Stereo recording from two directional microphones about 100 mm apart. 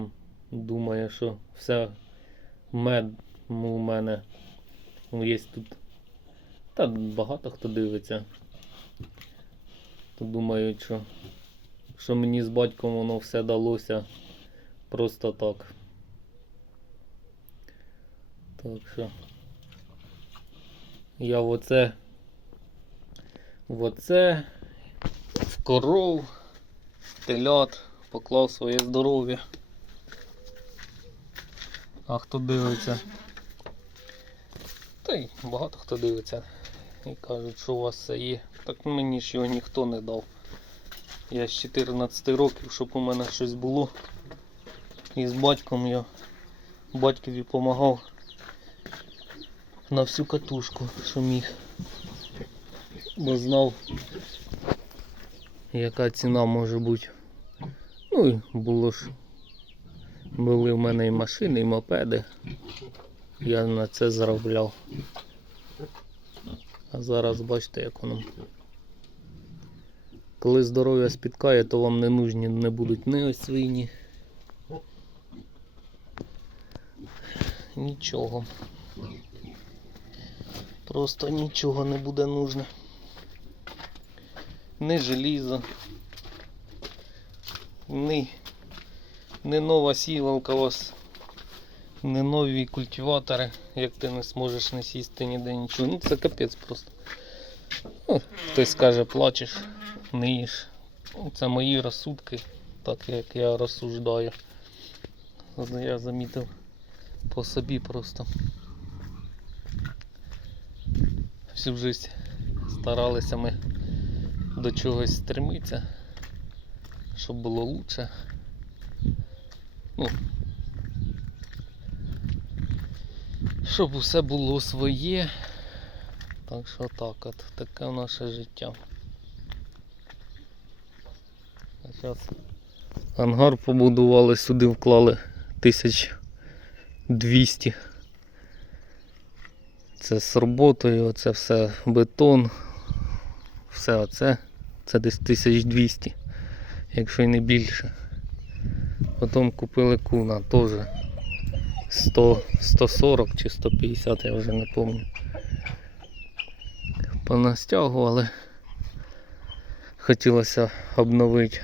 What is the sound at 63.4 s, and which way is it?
Speech, 40° right (ahead or behind).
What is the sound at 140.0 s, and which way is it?
Speech, 20° right (ahead or behind).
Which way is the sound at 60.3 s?
25° right (ahead or behind).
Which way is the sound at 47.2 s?
Centre (ahead or behind).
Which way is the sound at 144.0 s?
40° right (ahead or behind).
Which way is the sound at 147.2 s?
5° right (ahead or behind).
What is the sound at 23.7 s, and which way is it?
Speech, 35° right (ahead or behind).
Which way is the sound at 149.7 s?
20° right (ahead or behind).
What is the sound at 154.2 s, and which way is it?
Speech, 50° right (ahead or behind).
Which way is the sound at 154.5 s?
35° right (ahead or behind).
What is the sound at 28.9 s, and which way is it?
Speech, 5° left (ahead or behind).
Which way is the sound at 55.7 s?
15° right (ahead or behind).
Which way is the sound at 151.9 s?
35° right (ahead or behind).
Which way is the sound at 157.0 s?
35° right (ahead or behind).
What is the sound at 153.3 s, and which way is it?
Speech, 55° right (ahead or behind).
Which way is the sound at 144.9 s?
25° right (ahead or behind).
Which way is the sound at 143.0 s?
25° right (ahead or behind).